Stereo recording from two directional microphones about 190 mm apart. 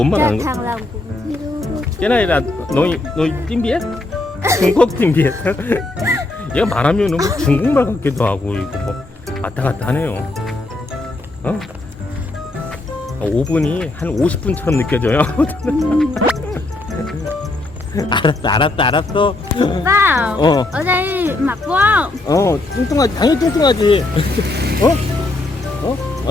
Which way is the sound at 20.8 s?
10° right (ahead or behind).